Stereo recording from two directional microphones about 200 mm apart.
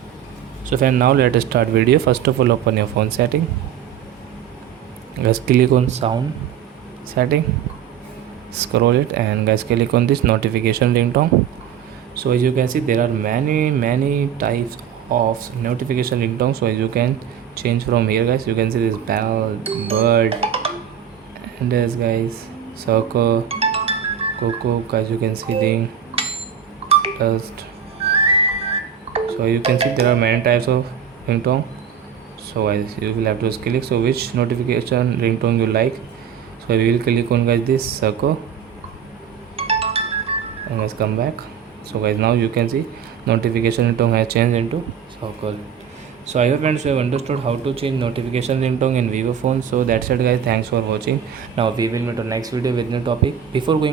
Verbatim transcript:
So friend, now let us start video. First of all, open your phone setting. Guys, click on sound setting, scroll it, and guys click on this notification ringtone. So as you can see, there are many many types of notification ringtone. So as you can change from here, guys, you can see this bell, bird, and this guys circle, coco, guys you can see the dust. So you can see there are many types of ringtone. So guys, you will have to click so which notification ringtone you like. So we will click on guys this circle, and guys come back. So guys, now you can see notification ringtone has changed into circle. So I hope friends you have understood how to change notification ringtone in Vivo phone. So that's it guys, thanks for watching. Now we will meet on next video with new topic. Before going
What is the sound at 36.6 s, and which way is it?
Speech, 50° right (ahead or behind).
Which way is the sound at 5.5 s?
45° right (ahead or behind).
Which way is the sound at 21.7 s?
50° right (ahead or behind).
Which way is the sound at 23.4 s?
30° right (ahead or behind).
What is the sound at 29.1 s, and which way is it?
Dishes, 30° right (ahead or behind).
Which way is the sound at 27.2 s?
50° right (ahead or behind).